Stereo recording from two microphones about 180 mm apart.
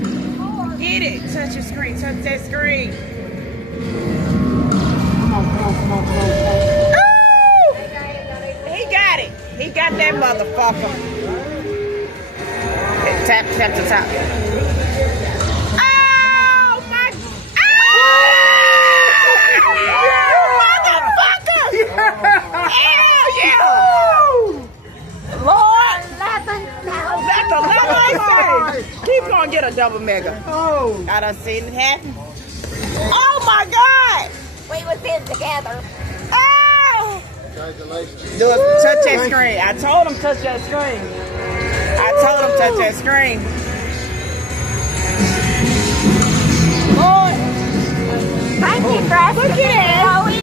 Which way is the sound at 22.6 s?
40° right (ahead or behind).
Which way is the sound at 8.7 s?
50° right (ahead or behind).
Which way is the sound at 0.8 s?
65° right (ahead or behind).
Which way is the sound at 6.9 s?
65° right (ahead or behind).